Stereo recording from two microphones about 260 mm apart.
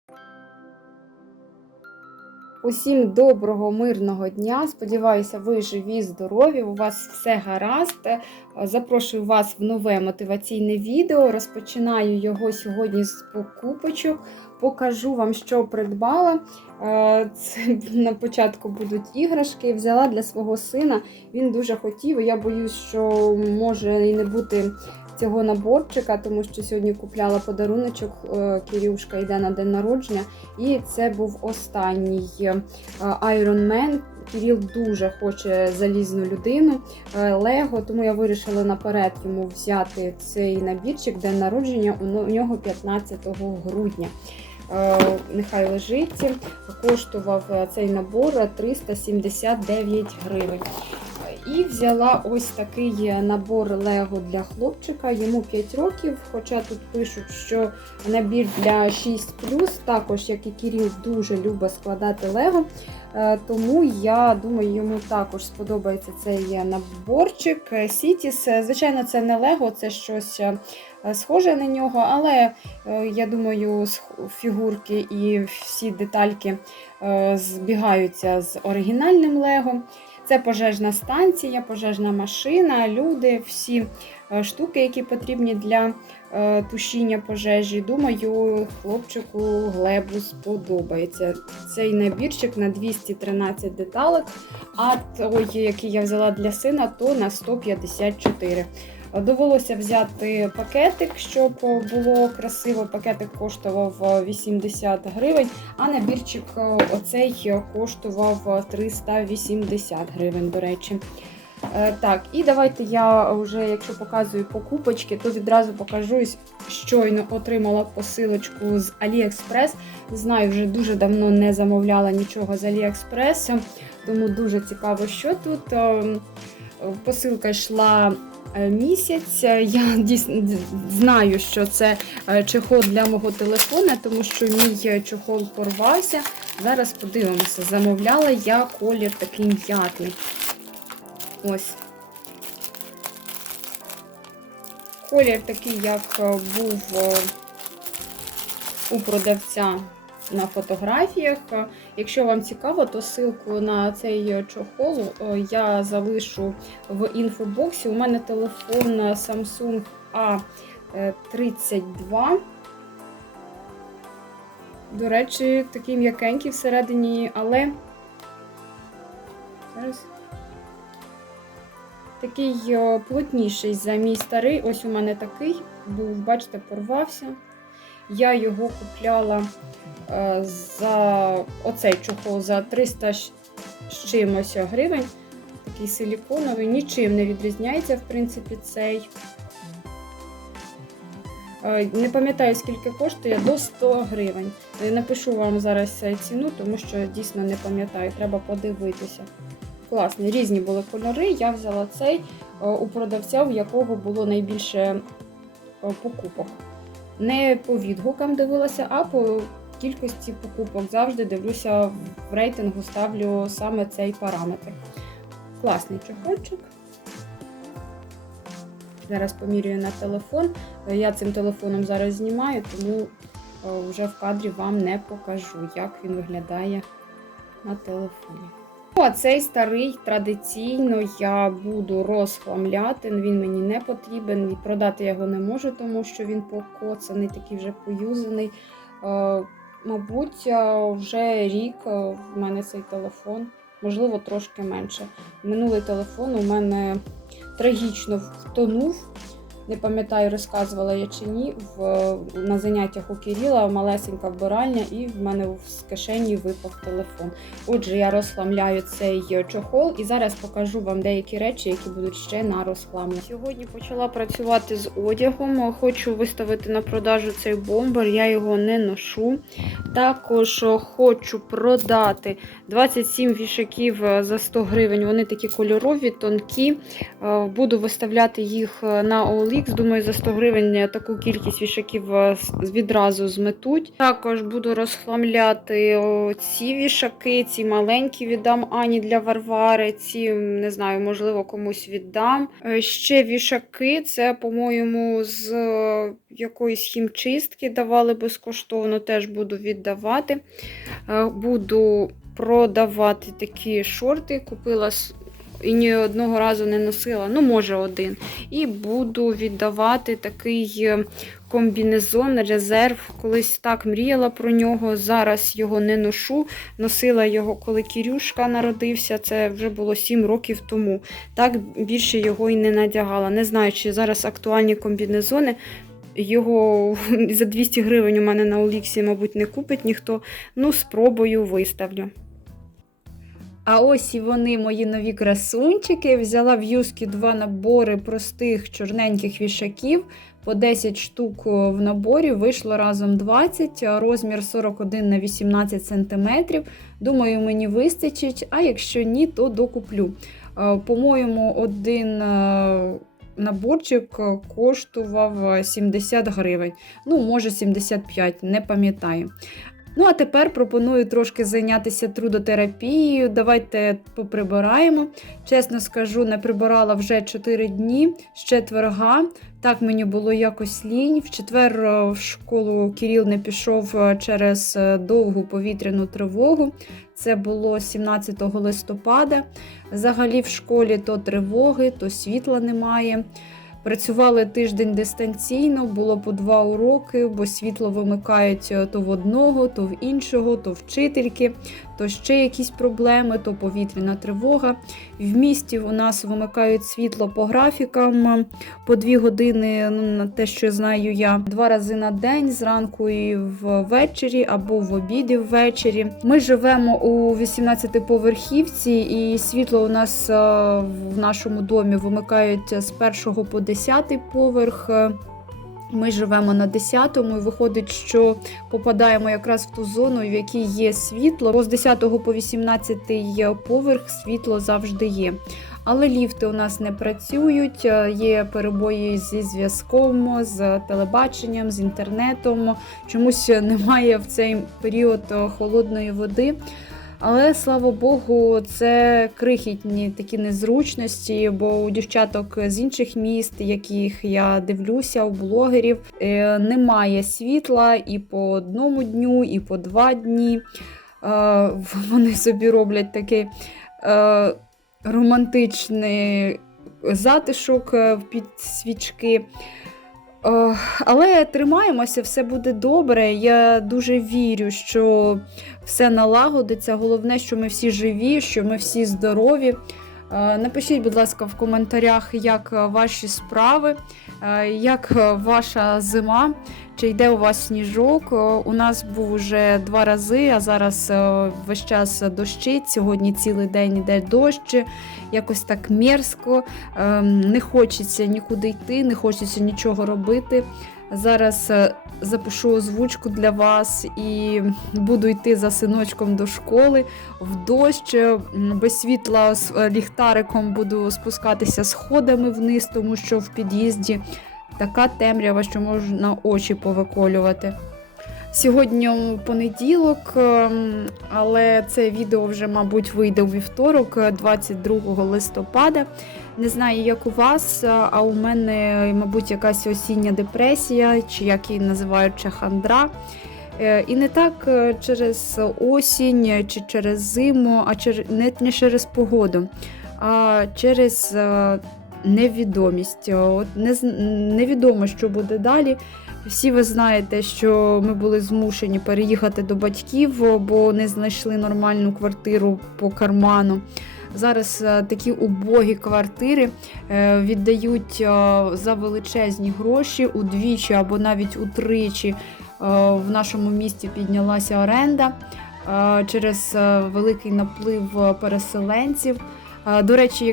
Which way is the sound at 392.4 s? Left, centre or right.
Left.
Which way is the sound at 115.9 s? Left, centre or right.
Right.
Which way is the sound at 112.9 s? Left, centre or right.
Centre.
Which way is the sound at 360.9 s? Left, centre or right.
Left.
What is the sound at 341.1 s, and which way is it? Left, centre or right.
Speech, left.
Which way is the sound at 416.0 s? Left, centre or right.
Left.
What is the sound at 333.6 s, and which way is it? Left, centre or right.
Speech, left.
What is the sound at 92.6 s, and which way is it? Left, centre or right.
Speech, right.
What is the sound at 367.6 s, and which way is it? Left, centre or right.
Speech, left.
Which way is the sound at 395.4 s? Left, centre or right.
Left.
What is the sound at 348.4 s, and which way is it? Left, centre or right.
Speech, left.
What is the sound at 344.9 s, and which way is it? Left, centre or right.
Speech, left.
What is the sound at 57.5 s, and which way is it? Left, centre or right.
Speech, right.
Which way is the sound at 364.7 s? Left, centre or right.
Left.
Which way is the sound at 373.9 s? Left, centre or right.
Left.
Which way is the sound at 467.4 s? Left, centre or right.
Left.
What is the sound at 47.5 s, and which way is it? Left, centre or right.
Speech, right.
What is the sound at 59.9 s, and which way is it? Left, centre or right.
A woman's voice, centre.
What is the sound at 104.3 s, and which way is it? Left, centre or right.
Speech, right.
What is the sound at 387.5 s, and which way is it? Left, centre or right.
A woman's voice, left.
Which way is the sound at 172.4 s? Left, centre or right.
Right.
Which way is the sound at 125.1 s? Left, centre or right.
Right.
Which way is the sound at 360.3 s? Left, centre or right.
Left.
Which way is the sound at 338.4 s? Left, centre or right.
Left.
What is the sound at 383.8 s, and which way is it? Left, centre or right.
A woman's voice, left.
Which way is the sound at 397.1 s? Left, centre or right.
Left.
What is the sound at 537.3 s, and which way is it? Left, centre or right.
Speech, left.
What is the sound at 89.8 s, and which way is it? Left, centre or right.
A woman's voice, right.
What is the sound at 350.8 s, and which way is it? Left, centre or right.
Speech, left.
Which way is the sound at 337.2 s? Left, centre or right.
Left.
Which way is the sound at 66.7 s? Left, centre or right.
Right.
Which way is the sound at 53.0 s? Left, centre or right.
Right.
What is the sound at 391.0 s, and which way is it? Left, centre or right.
A woman's voice, left.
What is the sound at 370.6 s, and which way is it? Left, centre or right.
Speech, left.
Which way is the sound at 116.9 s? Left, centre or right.
Right.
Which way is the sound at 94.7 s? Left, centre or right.
Right.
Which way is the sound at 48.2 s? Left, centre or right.
Centre.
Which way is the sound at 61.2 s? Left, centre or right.
Centre.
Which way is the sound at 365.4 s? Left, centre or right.
Left.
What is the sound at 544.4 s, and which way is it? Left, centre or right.
Speech, left.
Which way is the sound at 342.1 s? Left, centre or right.
Left.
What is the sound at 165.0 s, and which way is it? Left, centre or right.
Speech, right.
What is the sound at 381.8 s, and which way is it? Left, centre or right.
A woman's voice, left.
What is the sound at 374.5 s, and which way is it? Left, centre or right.
A woman's voice, left.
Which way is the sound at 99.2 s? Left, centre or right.
Right.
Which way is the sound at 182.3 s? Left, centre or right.
Right.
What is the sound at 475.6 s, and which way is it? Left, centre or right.
Speech, left.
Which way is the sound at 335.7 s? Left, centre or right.
Left.